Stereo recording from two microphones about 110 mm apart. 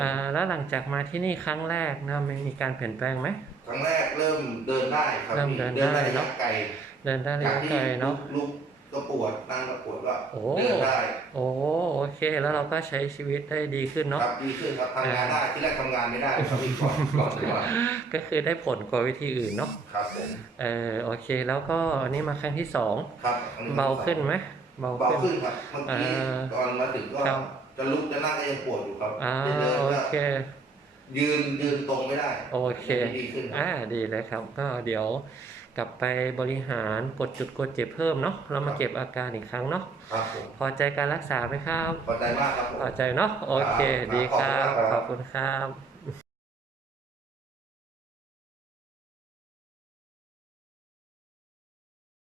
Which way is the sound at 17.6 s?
20° left (ahead or behind).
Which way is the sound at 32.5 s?
15° left (ahead or behind).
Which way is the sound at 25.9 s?
15° left (ahead or behind).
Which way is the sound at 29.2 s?
15° left (ahead or behind).